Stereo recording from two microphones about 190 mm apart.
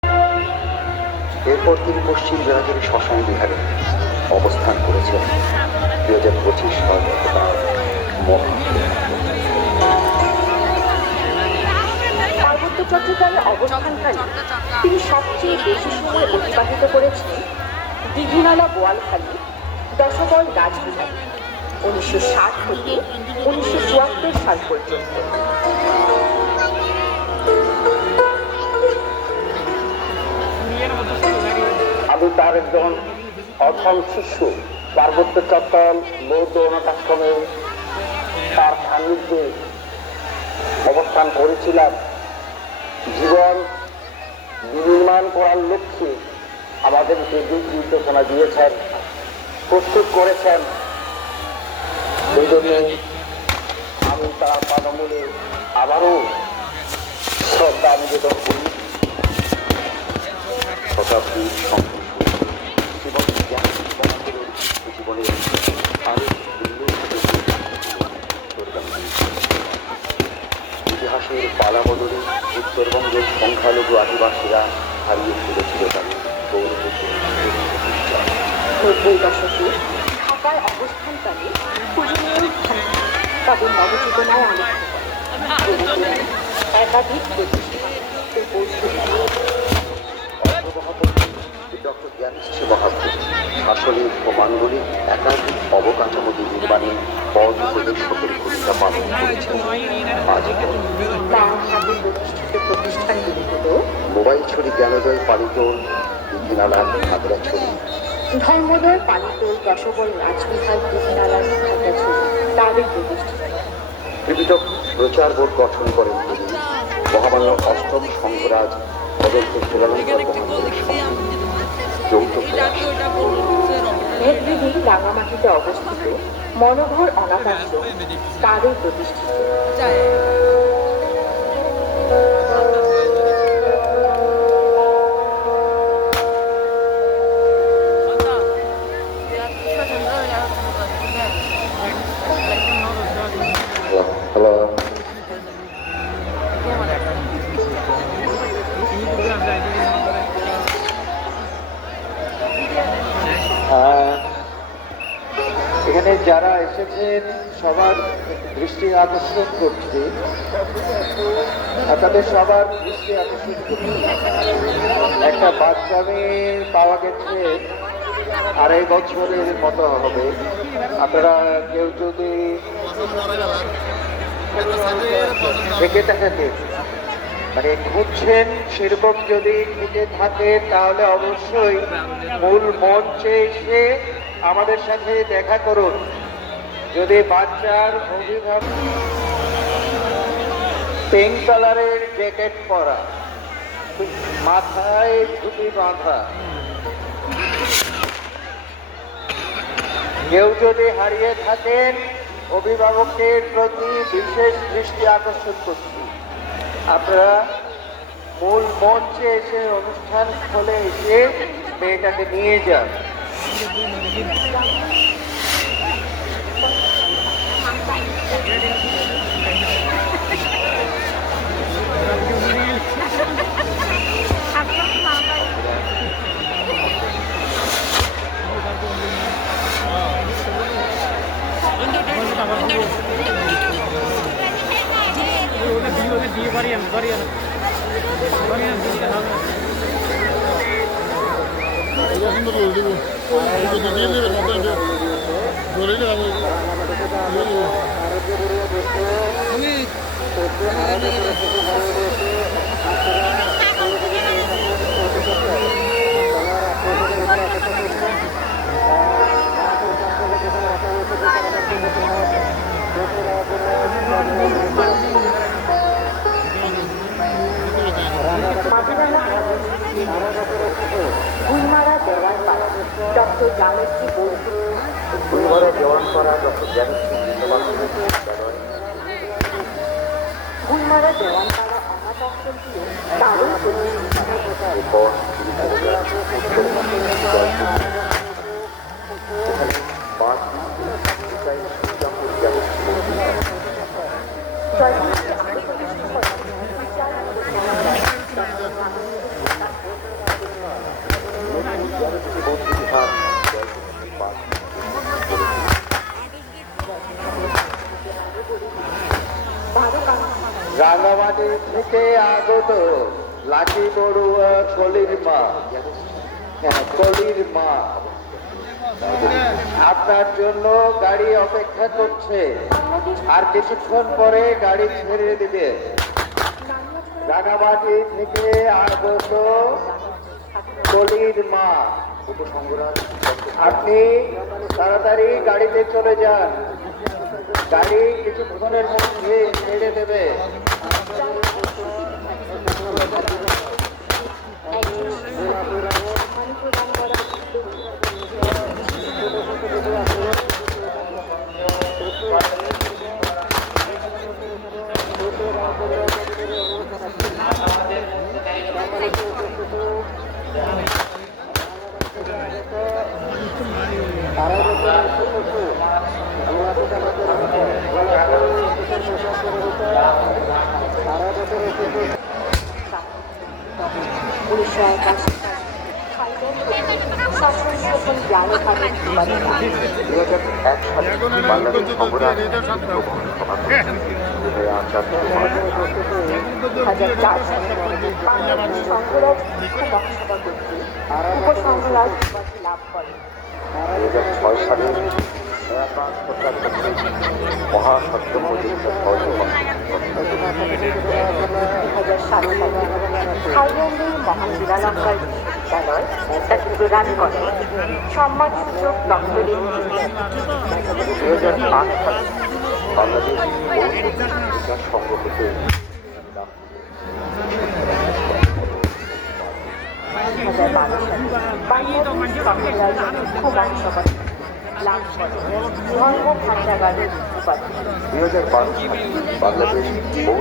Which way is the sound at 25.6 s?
45° left (ahead or behind).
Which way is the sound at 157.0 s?
55° left (ahead or behind).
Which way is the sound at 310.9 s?
50° left (ahead or behind).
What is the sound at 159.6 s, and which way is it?
Speech, 50° left (ahead or behind).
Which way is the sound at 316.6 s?
50° left (ahead or behind).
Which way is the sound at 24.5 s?
40° left (ahead or behind).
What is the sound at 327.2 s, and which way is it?
Speech, 50° left (ahead or behind).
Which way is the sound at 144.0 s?
45° left (ahead or behind).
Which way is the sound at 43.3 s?
40° left (ahead or behind).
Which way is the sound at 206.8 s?
40° left (ahead or behind).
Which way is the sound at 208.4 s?
45° left (ahead or behind).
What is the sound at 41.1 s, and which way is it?
Speech, 40° left (ahead or behind).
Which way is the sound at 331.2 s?
50° left (ahead or behind).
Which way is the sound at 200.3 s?
40° left (ahead or behind).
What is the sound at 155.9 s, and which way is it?
Music, 40° left (ahead or behind).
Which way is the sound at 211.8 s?
40° left (ahead or behind).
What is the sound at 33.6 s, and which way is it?
Speech, 45° left (ahead or behind).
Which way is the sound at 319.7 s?
50° left (ahead or behind).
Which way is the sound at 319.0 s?
65° left (ahead or behind).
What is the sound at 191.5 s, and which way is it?
A man's voice, 40° left (ahead or behind).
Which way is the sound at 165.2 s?
40° left (ahead or behind).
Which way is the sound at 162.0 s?
45° left (ahead or behind).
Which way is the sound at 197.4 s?
30° right (ahead or behind).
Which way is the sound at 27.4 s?
40° left (ahead or behind).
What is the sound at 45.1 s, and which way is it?
Speech, 40° left (ahead or behind).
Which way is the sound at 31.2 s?
45° left (ahead or behind).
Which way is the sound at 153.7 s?
35° left (ahead or behind).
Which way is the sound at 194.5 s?
40° left (ahead or behind).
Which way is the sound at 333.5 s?
45° left (ahead or behind).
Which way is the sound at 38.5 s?
45° left (ahead or behind).